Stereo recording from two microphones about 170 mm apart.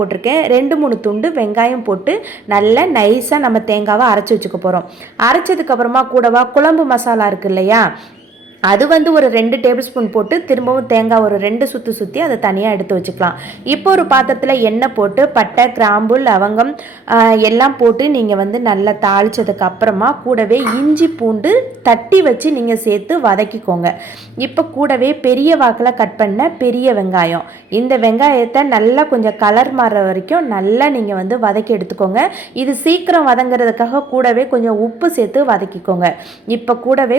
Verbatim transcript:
போட்டிருக்கேன். ரெண்டு மூணு துண்டு வெங்காயம் போட்டு நல்லா நைஸாக நம்ம தேங்காவை அரைச்சி வச்சுக்க போகிறோம். அரைச்சதுக்கப்புறமா கூடவா குழம்பு மசாலா இருக்குது இல்லையா, அது வந்து ஒரு ரெண்டு டேபிள் ஸ்பூன் போட்டு திரும்பவும் தேங்காய் ஒரு ரெண்டு சுற்றி சுற்றி அதை தனியாக எடுத்து வச்சுக்கலாம். இப்போ ஒரு பாத்திரத்தில் எண்ணெய் போட்டு பட்டை கிராம்பு லவங்கம் எல்லாம் போட்டு நீங்கள் வந்து நல்லா தாளித்ததுக்கு அப்புறமா கூடவே இஞ்சி பூண்டு தட்டி வச்சு நீங்கள் சேர்த்து வதக்கிக்கோங்க. இப்போ கூடவே பெரிய வாக்கில் கட் பண்ண பெரிய வெங்காயம், இந்த வெங்காயத்தை நல்லா கொஞ்சம் கலர் மாறுற வரைக்கும் நல்லா நீங்கள் வந்து வதக்கி எடுத்துக்கோங்க. இது சீக்கிரம் வதங்கிறதுக்காக கூடவே கொஞ்சம் உப்பு சேர்த்து வதக்கிக்கோங்க. இப்போ கூடவே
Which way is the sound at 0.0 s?
15° right (ahead or behind).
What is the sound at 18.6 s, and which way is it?
A woman's voice, 20° right (ahead or behind).